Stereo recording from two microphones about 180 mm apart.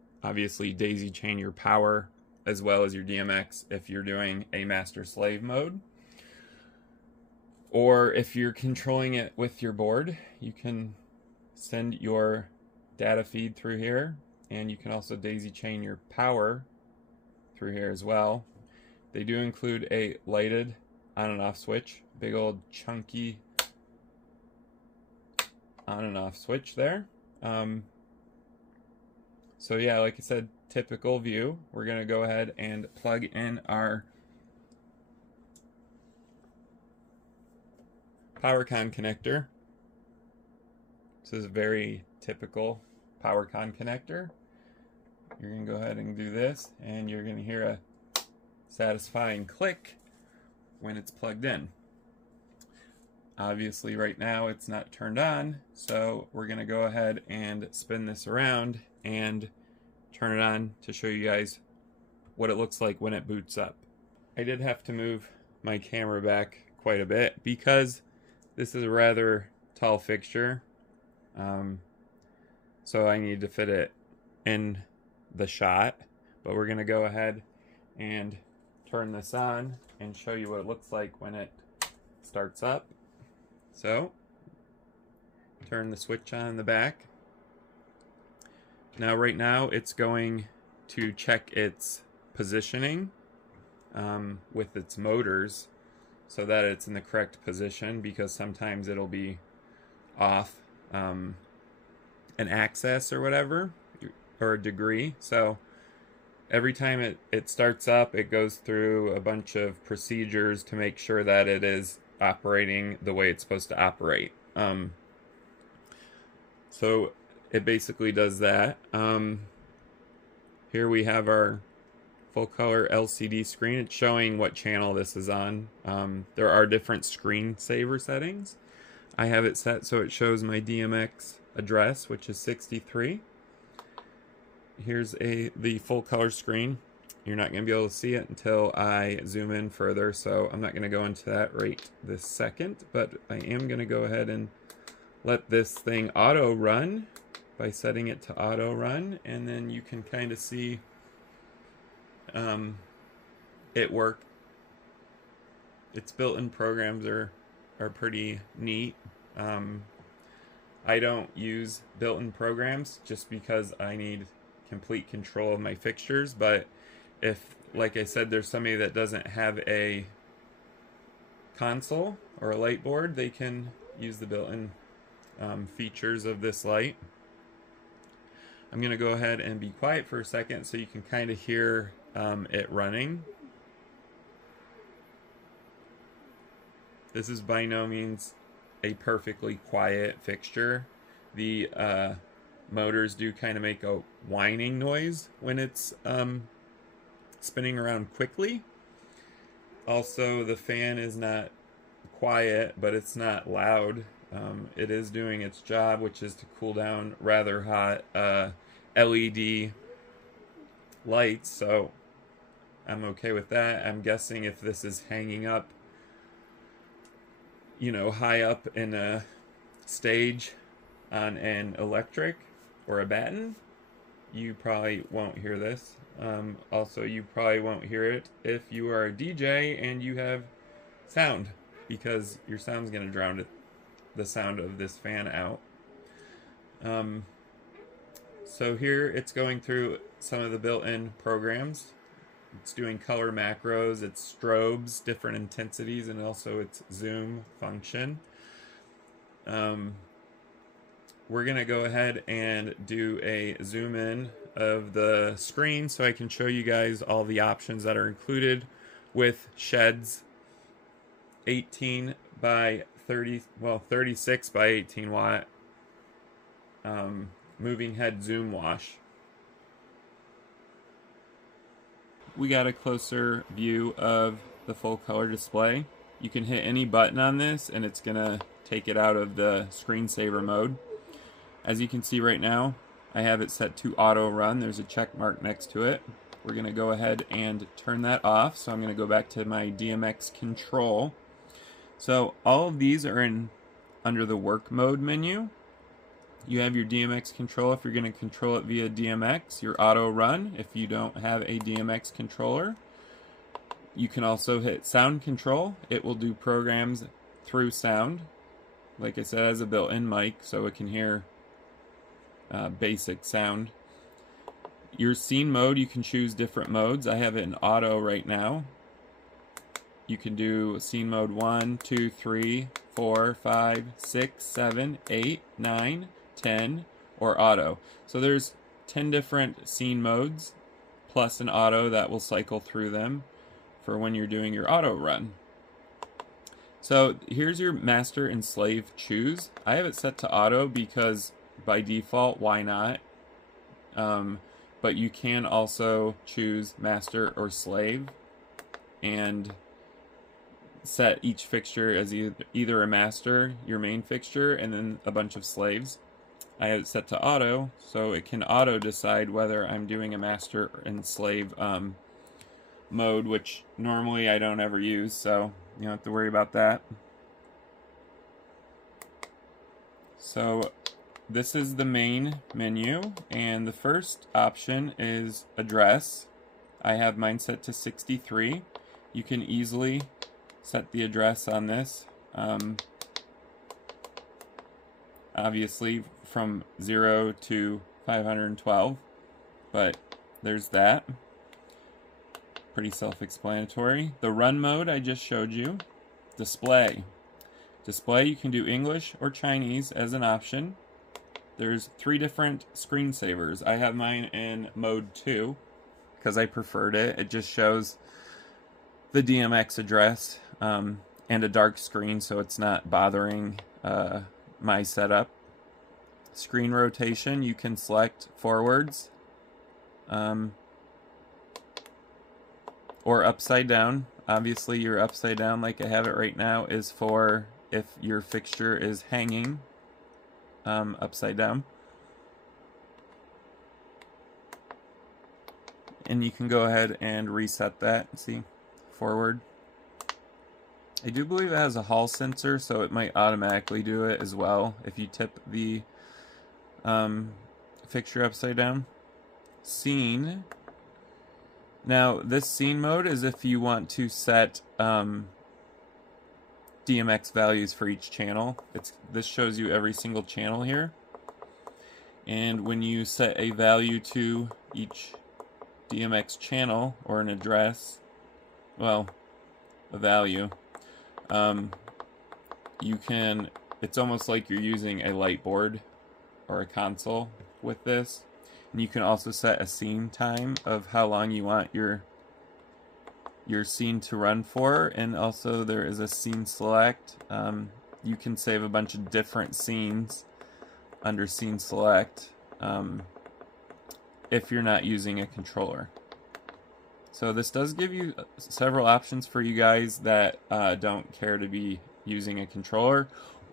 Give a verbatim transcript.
obviously daisy chain your power as well as your D M X if you're doing a master slave mode. Or if you're controlling it with your board, you can send your data feed through here, and you can also daisy chain your power through here as well. They do include a lighted on and off switch, big old chunky on and off switch there. Um, so yeah, like I said, typical view. We're gonna go ahead and plug in our PowerCon connector. This is a very typical PowerCon connector. You're gonna go ahead and do this, and you're gonna hear a satisfying click when it's plugged in. Obviously right now it's not turned on, so we're gonna go ahead and spin this around and turn it on to show you guys what it looks like when it boots up. I did have to move my camera back quite a bit because this is a rather tall fixture, um, so I need to fit it in the shot, but we're gonna go ahead and turn this on and show you what it looks like when it starts up. So turn the switch on in the back. Now right now it's going to check its positioning um, with its motors so that it's in the correct position, because sometimes it'll be off um, an axis or whatever, or a degree. So every time it, it starts up, it goes through a bunch of procedures to make sure that it is operating the way it's supposed to operate. Um, so it basically does that. Um, here we have our full color L C D screen. It's showing what channel this is on. Um, there are different screensaver settings. I have it set so it shows my D M X address, which is sixty-three. Here's a the full color screen. You're not going to be able to see it until I zoom in further, so I'm not going to go into that right this second, but I am going to go ahead and let this thing auto run by setting it to auto run, and then you can kind of see um, it work. Its built-in programs are, are pretty neat. Um, I don't use built-in programs just because I need complete control of my fixtures, but if, like I said, there's somebody that doesn't have a console or a light board, they can use the built-in um, features of this light. I'm going to go ahead and be quiet for a second so you can kind of hear um, it running. This is by no means a perfectly quiet fixture. The uh, motors do kind of make a whining noise when it's um, spinning around quickly. Also, the fan is not quiet, but it's not loud. Um, it is doing its job, which is to cool down rather hot uh, L E D lights, so I'm okay with that. I'm guessing if this is hanging up, you know, high up in a stage on an electric or a batten, you probably won't hear this. Um, also, you probably won't hear it if you are a D J and you have sound, because your sound's going to drown it, the sound of this fan out. Um, so here it's going through some of the built-in programs. It's doing color macros, it's strobes, different intensities, and also its zoom function. Um, we're going to go ahead and do a zoom in of the screen so I can show you guys all the options that are included with sheds eighteen by thirty, well, thirty-six by eighteen watt um, moving head zoom wash. We got a closer view of the full color display. You can hit any button on this and it's gonna take it out of the screensaver mode. As you can see right now, I have it set to auto run. There's a check mark next to it. We're gonna go ahead and turn that off. So I'm gonna go back to my D M X control. So all of these are in under the work mode menu. You have your D M X control if you're going to control it via D M X, your auto run if you don't have a D M X controller. You can also hit sound control. It will do programs through sound. Like I said, it has a built-in mic so it can hear uh, basic sound. Your scene mode, you can choose different modes. I have it in auto right now. You can do scene mode one, two, three, four, five, six, seven, eight, nine, ten, or auto. So there's ten different scene modes plus an auto that will cycle through them for when you're doing your auto run. So here's your master and slave choose. I have it set to auto because by default, why not? Um, but you can also choose master or slave and set each fixture as either a master, your main fixture, and then a bunch of slaves. I have it set to auto, so it can auto decide whether I'm doing a master and slave um, mode, which normally I don't ever use, so you don't have to worry about that. So this is the main menu, and the first option is address. I have mine set to sixty-three. You can easily set the address on this. Um, obviously from zero to five hundred twelve, but there's that. Pretty self-explanatory. The run mode I just showed you. Display. Display, you can do English or Chinese as an option. There's three different screensavers. I have mine in mode two because I preferred it. It just shows the D M X address um, and a dark screen, so it's not bothering uh, my setup. Screen rotation, you can select forwards um, or upside down. Obviously your upside down, like I have it right now, is for if your fixture is hanging um, upside down. And you can go ahead and reset that. See, forward. I do believe it has a hall sensor, so it might automatically do it as well if you tip the um, fixture upside down. Scene. Now, this scene mode is if you want to set um, D M X values for each channel. It's, this shows you every single channel here. And when you set a value to each D M X channel or an address, well, a value, um, you can, it's almost like you're using a light board or a console with this. And you can also set a scene time of how long you want your your scene to run for, and also there is a scene select. Um, you can save a bunch of different scenes under scene select um, if you're not using a controller. So this does give you several options for you guys that uh, don't care to be using a controller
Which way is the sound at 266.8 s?
65° left (ahead or behind).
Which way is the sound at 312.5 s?
30° left (ahead or behind).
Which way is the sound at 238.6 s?
65° left (ahead or behind).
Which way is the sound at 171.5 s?
65° left (ahead or behind).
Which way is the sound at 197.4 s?
60° left (ahead or behind).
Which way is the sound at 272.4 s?
30° left (ahead or behind).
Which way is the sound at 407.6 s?
20° left (ahead or behind).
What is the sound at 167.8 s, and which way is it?
Speech, 65° left (ahead or behind).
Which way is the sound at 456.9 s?
20° left (ahead or behind).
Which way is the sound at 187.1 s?
60° left (ahead or behind).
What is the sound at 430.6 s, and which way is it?
Speech, 25° left (ahead or behind).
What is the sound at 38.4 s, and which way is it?
Speech, 60° left (ahead or behind).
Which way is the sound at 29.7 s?
55° left (ahead or behind).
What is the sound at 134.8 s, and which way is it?
Speech, 65° left (ahead or behind).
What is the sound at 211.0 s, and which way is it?
Speech, 65° left (ahead or behind).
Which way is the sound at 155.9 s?
65° left (ahead or behind).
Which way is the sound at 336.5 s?
25° left (ahead or behind).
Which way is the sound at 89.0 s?
65° left (ahead or behind).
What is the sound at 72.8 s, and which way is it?
Speech, 60° left (ahead or behind).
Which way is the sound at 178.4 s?
60° left (ahead or behind).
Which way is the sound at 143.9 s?
60° left (ahead or behind).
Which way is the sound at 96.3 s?
65° left (ahead or behind).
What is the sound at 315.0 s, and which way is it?
Speech, 30° left (ahead or behind).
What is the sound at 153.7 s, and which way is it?
Speech, 65° left (ahead or behind).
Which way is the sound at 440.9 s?
20° left (ahead or behind).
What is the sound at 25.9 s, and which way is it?
Speech, 55° left (ahead or behind).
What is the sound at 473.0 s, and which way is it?
Speech, 30° left (ahead or behind).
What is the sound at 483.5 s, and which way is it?
Speech, 20° left (ahead or behind).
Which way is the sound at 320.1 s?
30° left (ahead or behind).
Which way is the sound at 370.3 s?
30° left (ahead or behind).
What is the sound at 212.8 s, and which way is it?
Speech, 65° left (ahead or behind).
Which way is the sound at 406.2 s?
20° left (ahead or behind).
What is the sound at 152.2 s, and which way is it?
Speech, 65° left (ahead or behind).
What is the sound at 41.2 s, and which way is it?
Speech, 55° left (ahead or behind).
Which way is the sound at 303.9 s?
25° left (ahead or behind).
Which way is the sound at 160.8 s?
60° left (ahead or behind).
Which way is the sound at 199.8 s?
70° left (ahead or behind).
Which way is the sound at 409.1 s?
20° left (ahead or behind).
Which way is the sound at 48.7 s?
60° left (ahead or behind).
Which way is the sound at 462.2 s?
30° left (ahead or behind).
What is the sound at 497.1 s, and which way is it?
Speech, 25° left (ahead or behind).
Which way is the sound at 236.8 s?
70° left (ahead or behind).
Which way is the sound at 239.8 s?
70° left (ahead or behind).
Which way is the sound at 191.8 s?
65° left (ahead or behind).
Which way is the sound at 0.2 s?
50° left (ahead or behind).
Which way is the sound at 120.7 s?
60° left (ahead or behind).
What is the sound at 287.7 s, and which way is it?
Speech, 25° left (ahead or behind).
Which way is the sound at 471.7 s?
Centre (ahead or behind).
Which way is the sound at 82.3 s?
40° left (ahead or behind).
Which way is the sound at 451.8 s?
25° left (ahead or behind).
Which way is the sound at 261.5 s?
70° left (ahead or behind).